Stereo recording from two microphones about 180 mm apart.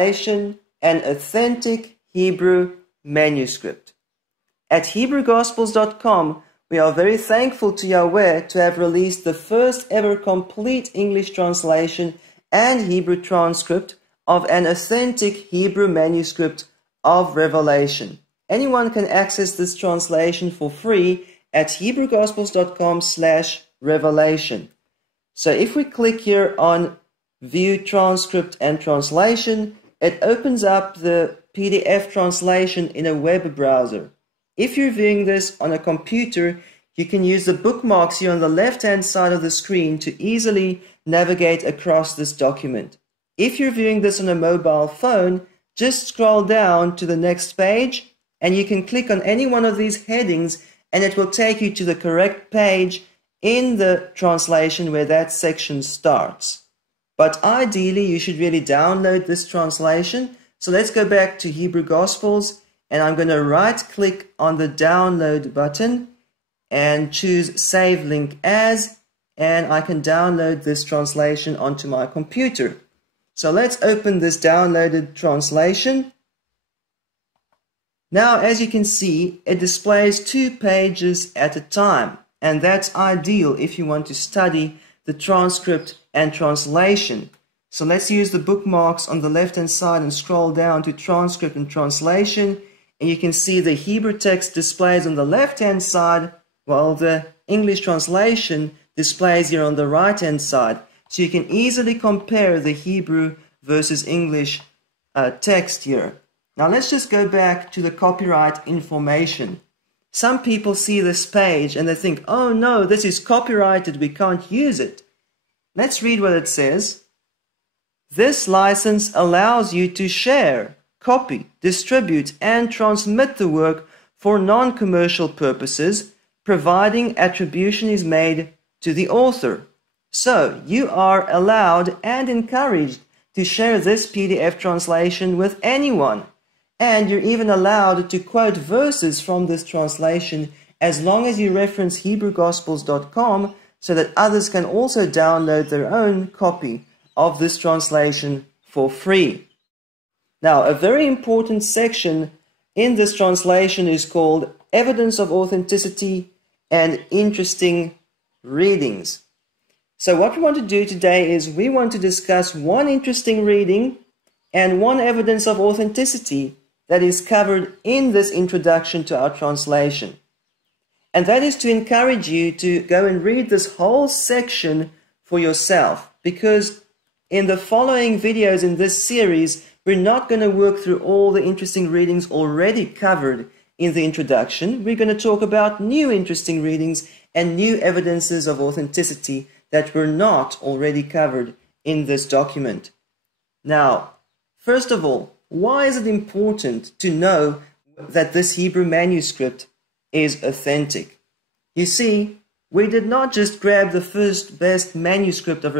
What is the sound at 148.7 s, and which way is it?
Rub, centre (ahead or behind).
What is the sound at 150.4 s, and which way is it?
Speech, 30° left (ahead or behind).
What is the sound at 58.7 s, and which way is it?
Speech, 85° left.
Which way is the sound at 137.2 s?
15° left (ahead or behind).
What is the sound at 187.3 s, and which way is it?
Speech, 75° left (ahead or behind).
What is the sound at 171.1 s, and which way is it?
Speech, 35° left (ahead or behind).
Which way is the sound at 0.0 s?
30° left (ahead or behind).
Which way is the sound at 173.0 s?
85° left.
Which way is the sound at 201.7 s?
90° left.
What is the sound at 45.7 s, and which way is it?
Speech, 45° left (ahead or behind).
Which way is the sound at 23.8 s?
25° left (ahead or behind).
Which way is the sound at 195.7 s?
90° left.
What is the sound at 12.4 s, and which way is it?
Speech, 20° left (ahead or behind).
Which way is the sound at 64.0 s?
90° left.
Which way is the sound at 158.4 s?
25° left (ahead or behind).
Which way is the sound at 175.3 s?
85° left.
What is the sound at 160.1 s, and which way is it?
Speech, 50° left (ahead or behind).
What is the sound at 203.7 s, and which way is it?
A woman's voice, 90° left.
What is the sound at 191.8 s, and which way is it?
Speech, 45° left (ahead or behind).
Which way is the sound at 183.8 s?
45° left (ahead or behind).